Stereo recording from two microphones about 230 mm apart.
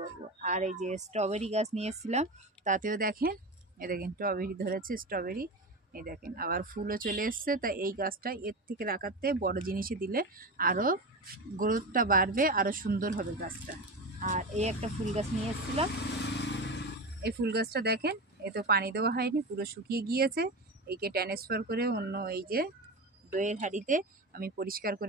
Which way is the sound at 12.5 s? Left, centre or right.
Right.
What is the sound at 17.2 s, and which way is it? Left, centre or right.
Speech, right.